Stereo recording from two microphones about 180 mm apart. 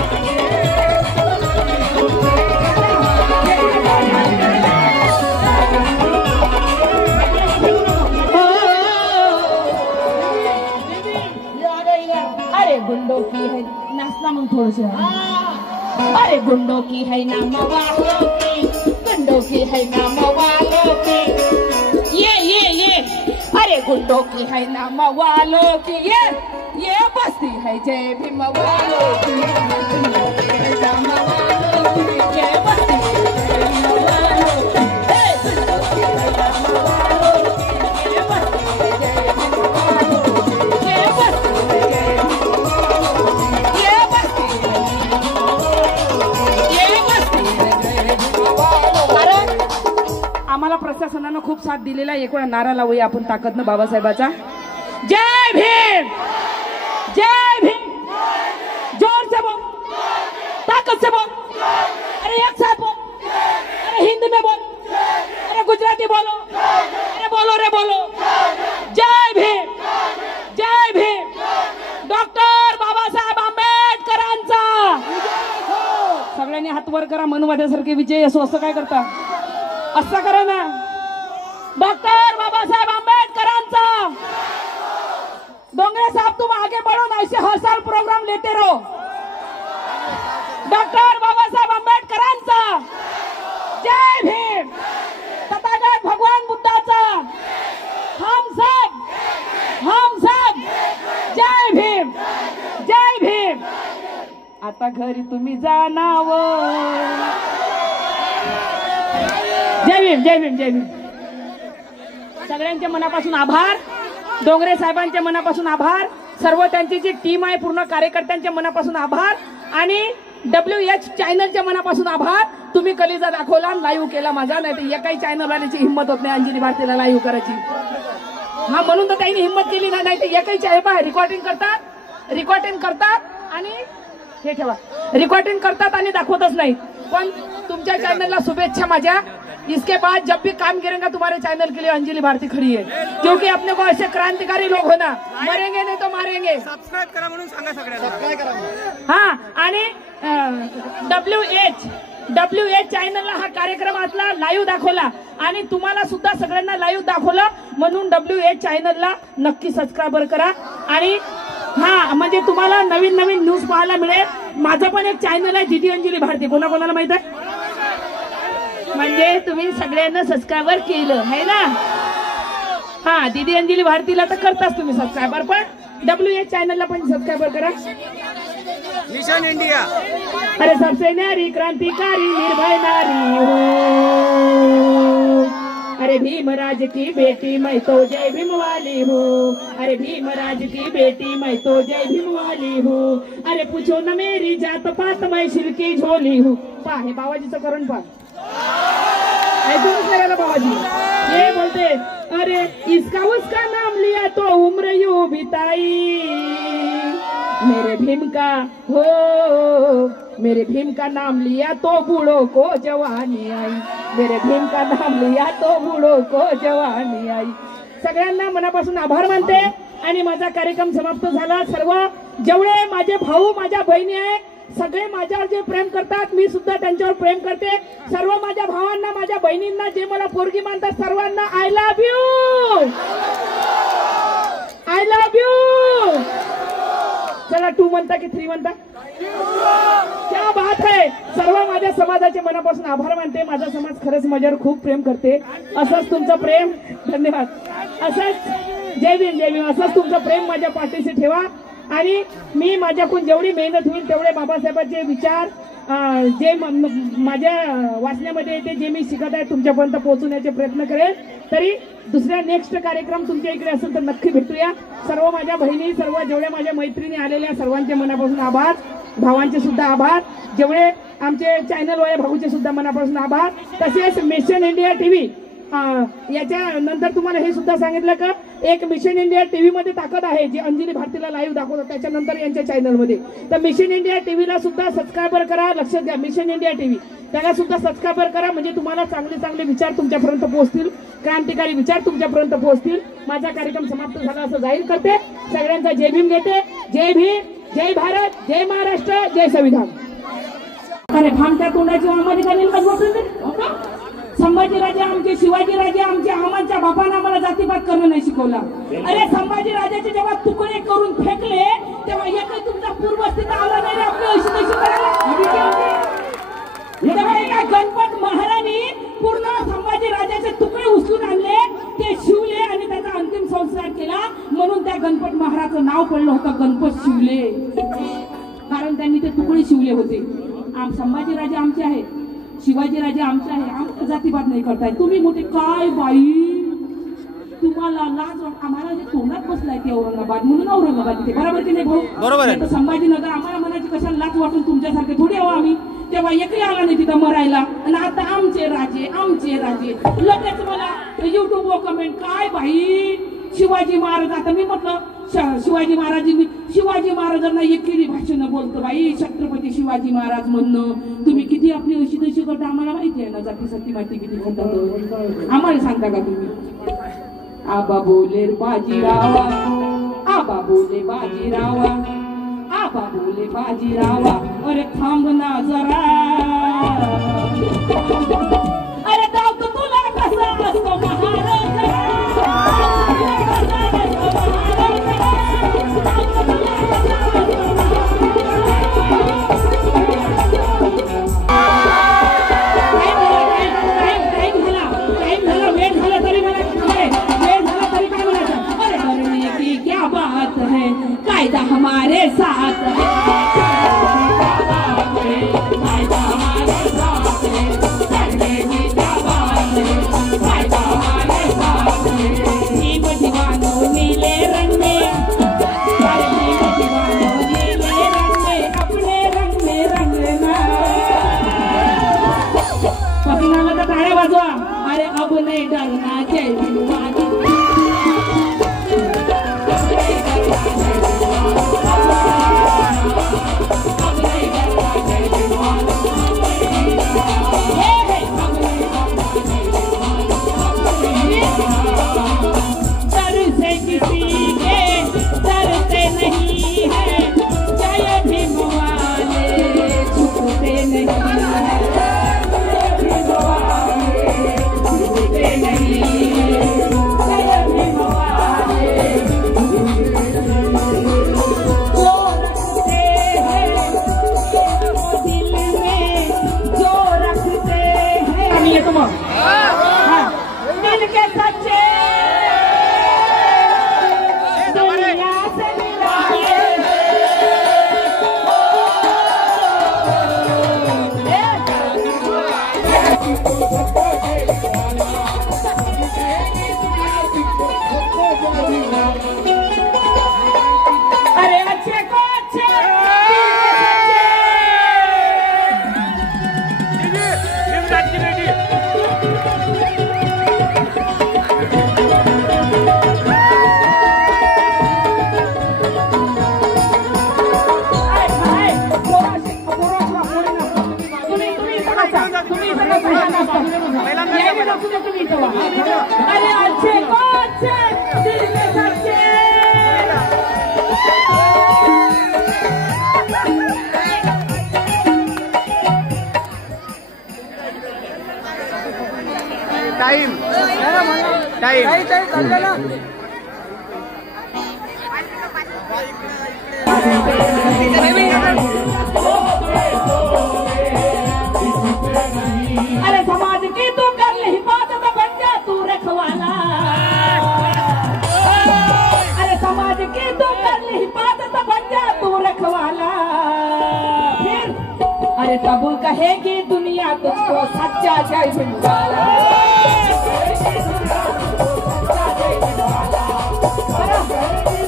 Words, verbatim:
गुंडों की है नाचना मन थोड़ा सा अरे गुंडों की है नाम वालों की गुंडों की है नाम वालों की ये ये ये अरे गुंडों की है नाम वालों की ये ये बस्ती है जय भीम वालों की गुंडों की है नाम वालों की जय बस्ती जय भीम वालों की गुंडों की है नाम वालों की जय बस्ती जय भीम वालों की जय बस्ती आम्हाला प्रशासनानं खूप साथ दिलेला एक वेळा नारा लावूया आपण ताकदनं बाबासाहेबाचा जय भीम जय भीम जोर से बोल ताकत से बोल अरे एक साथ बोल अरे हिंदी में बोल अरे गुजराती बोलो अरे बोलो रे बोलो जय भीम जय भीम डॉक्टर बाबासाहेब आंबेडकरांचा सगळ्यांनी हात वर करा मनवाद्यासारखे विजय असो असं काय करता असं करा ना डॉक्टर बाबासाहेब आंबेडकरांचा डोंगरे साहब तुम आगे बढ़ो ना ऐसे हर साल प्रोग्राम लेते रहो डॉक्टर बाबासाहेब आंबेडकरांचा जय भीम तथागत भगवान बुद्धाचा हम सब हम सब जय भीम जय भीम आता घरी तुम्ही जाणावं जय भीम जय भीम जय भीम सगळ्यांच्या मनापासून आभार डोंगरे साहेबांच्या मनापासून आभार सर्व त्यांची जी टीम आहे पूर्ण कार्यकर्त्यांच्या मनापासून आभार आणि डब्ल्यू एच चॅनलच्या मनापासून आभार तुम्ही कलिजा दाखवला लाईव्ह केला माझा नाही तर एकाही चॅनलवाल्याची हिंमत होत नाही अंजली भारतीला लाईव्ह करायची हा म्हणून तर त्यांनी हिंमत केली ना नाही तर एकाही चॅनल रेकॉर्डिंग करतात रेकॉर्डिंग करतात आणि हे ठेवा रेकॉर्डिंग करतात आणि दाखवतच नाही पण तुमच्या चॅनलला शुभेच्छा माझ्या इसके बाद जब भी काम करेंगे तुम्हारे चैनल के लिए अंजलि भारती खड़ी है क्योंकि अपने को ऐसे क्रांतिकारी लोग होना मरेंगे नहीं तो मारेंगे सब्सक्राइब करा म्हणून सांगा सगळ्यांना सब्सक्राइब करा हाँ आणि डब्ल्यू एच डब्ल्यू ए चॅनलला हा कार्यक्रम असला लाईव्ह दाखवला आणि तुम्हाला सुद्धा सगळ्यांना लाईव्ह दाखवलं म्हणून डब्ल्यू ए चॅनलला नक्की सबस्क्राईबर करा आणि हा म्हणजे तुम्हाला नवीन नवीन न्यूज पाहायला मिळेल. माझं पण एक चॅनल आहे दीदी अंजली भारती, कोणा कोणाला माहित आहे म्हणजे तुम्ही सगळ्यांना सबस्क्राईबर केलं है ना. हा दीदी अंजली भारतीला तर करताच तुम्ही सबस्क्राईबर पण डब्ल्यू ए चॅनलला पण सबस्क्राईबर करा. मिशन इंडिया अरे सबसे न्यारी क्रांतिकारी निर्भय नारी हो अरे भीमराज की बेटी मैं तो जय भीम वाली हूँ अरे भीमराज की बेटी मैं तो जय भीम वाली हूँ अरे पूछो न मेरी जात पात मैं सिर की झोली हूँ. पा हे बाबाजीचं करण पा ऐकून करायला बाबाजी ये बोलते अरे इसका उसका नाम लिया तो उम्र यूं बिताई मेरे भीम का हो मेरे भीम का नाम लिया तो बूढ़ों को जवानी आई मेरे भीम का नाम लिया तो बूढ़ों को जवानी आई. सगळ्यांना मनापासून आभार मानते आणि माझा कार्यक्रम समाप्त झाला. सर्व जेवढे माझे भाऊ माझ्या बहिणी आहे सगळे माझ्यावर जे प्रेम करतात मी सुद्धा त्यांच्यावर प्रेम करते. सर्व माझ्या भावांना माझ्या बहिणींना जे मला पोरगी मानतात सर्वांना I love you I love you. चला टू म्हणता की थ्री म्हणता क्या बात है. सर्व माझ्या समाजाचे मनापासून आभार मानते. माझा समाज खरंच माझ्यावर खूप प्रेम करते. असंच तुमचं प्रेम धन्यवाद. असंच जय भीम जय भीम असंच तुमचं प्रेम माझ्या पाठीशी ठेवा आणि मी माझ्याकडून जेवढी मेहनत होईल तेवढे बाबासाहेबांचे विचार जे माझ्या वाचण्यामध्ये येते जे मी शिकत आहे तुमच्यापर्यंत पोहोचवण्याचे प्रयत्न करेल. तरी दुसऱ्या नेक्स्ट कार्यक्रम तुमच्या इकडे असेल तर नक्की भेटूया. सर्व माझ्या बहिणी सर्व जेवढे माझ्या मैत्रिणी आलेल्या सर्वांचे मनापासून आभार. भावांचे सुद्धा आभार. जेवढे आमचे चॅनलवाले भाऊचे सुद्धा मनापासून आभार. तसेच मिशन इंडिया टीव्ही याच्या नंतर तुम्हाला हे सुद्धा सांगितलं का एक मिशन इंडिया टीव्ही मध्ये ताकद आहे जी अंजली भारतीला लाईव्ह दाखवतात त्याच्यानंतर यांच्या चॅनलमध्ये. तर मिशन इंडिया टीव्हीला सुद्धा सबस्क्राईबर करा. लक्षात घ्या मिशन इंडिया टीव्ही त्याला सुद्धा सबस्क्राईबर करा म्हणजे तुम्हाला चांगले चांगले विचार तुमच्यापर्यंत पोहोचतील. क्रांतिकारी विचार तुमच्यापर्यंत पोहोचतील. माझा कार्यक्रम समाप्त झाला असं जाहीर करते. सगळ्यांचा जय भीम घेते. जय भीम जय भारत जय महाराष्ट्र जय संविधान. अरे भामट्या तोंडाची आम्हाला काय नेमका झोपले संभाजीराजे आमचे शिवाजीराजे आमच्या आमांच्या बापांना आम्हाला जातीपात करणं नाही शिकवला. अरे संभाजीराजाचे जेव्हा तुकडे करून फेकले तेव्हा एकही तुमचा पूर्वस्थित आला नाही आपल्या अशी कशी करायला. तेव्हा एका गणपत महाराणी पूर्ण संभाजीराजाचे तुकडे उचलून आणले ते शिवले आणि त्याचा अंतिम संस्कार केला म्हणून त्या गणपत महाराजाचं नाव पडलं होतं गणपत शिवले कारण त्यांनी ते तुकडे शिवले होते. आम संभाजीराजे आमचे आहेत शिवाजीराजे आमचे आहे आमच्या जातीवाद नाही करताय तुम्ही मोठे काय बाई तुम्हाला लाज आम्हाला जे तोंडात बसलाय ते औरंगाबाद म्हणून औरंगाबाद इथे बरोबर की नाही भाऊ बरोबर आहे. संभाजीनगर आम्हाला मनाची कशाला लाज वाटून तुमच्यासारखे थोडी आहो आम्ही तेव्हा एकही आला नाही तिथं मरायला आणि आता आमचे राजे आमचे राजे लगेच मला युट्यूब वर कमेंट काय बाई शिवाजी महाराज आता मी म्हटलं शिवाजी महाराजांनी शिवाजी महाराजांना एकेरी भाषेनं बोलतो बाई छत्रपती शिवाजी महाराज म्हणणं तुम्ही किती आपली अशी तशी करता आम्हाला माहिती आहे ना जातीसाठी माहिती किती करतात आम्हाला सांगता का तुम्ही. आबा बोले बाजीरावा आबा बोले बाजीरावा आबा बोले बाजीरावा अरे थांब ना जरा अरे दाव तो तुला कसा असतो महाराज कायदा हमारे साथ है कायदा हमारे साथ है करने की क्या बात है कायदा हमारे साथ है. जीव दीवानों नीले रंग में जीव दीवानों नीले रंग में अपने रंग में रंगना पसंद तर टाळ्या वाजवा. अरे अब नहीं डरना चाहिए टाइम टाइम अरे समाज की तो कर ले हिफाजत बन जा तू रखवाला. अरे समाज की तो कर ले हिफाजत बन जा तू रखवाला. फिर अरे तब कहेगी दुनिया तुझको सच्चा जय सिंहवाला.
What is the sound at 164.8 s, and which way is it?
Speech, 10° right (ahead or behind).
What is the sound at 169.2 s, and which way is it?
A woman's voice, centre (ahead or behind).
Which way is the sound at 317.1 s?
Centre (ahead or behind).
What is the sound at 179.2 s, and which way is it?
Speech, 15° left (ahead or behind).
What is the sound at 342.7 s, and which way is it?
A man's voice, centre (ahead or behind).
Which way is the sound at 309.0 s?
Centre (ahead or behind).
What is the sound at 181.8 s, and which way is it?
Speech, 25° right (ahead or behind).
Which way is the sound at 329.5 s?
Centre (ahead or behind).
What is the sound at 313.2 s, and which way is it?
Chatter, centre (ahead or behind).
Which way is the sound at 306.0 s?
Centre (ahead or behind).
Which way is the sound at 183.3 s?
5° left (ahead or behind).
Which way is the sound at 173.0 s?
Centre (ahead or behind).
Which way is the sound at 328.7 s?
Centre (ahead or behind).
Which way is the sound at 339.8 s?
Centre (ahead or behind).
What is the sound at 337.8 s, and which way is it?
A man's voice, centre (ahead or behind).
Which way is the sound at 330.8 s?
Centre (ahead or behind).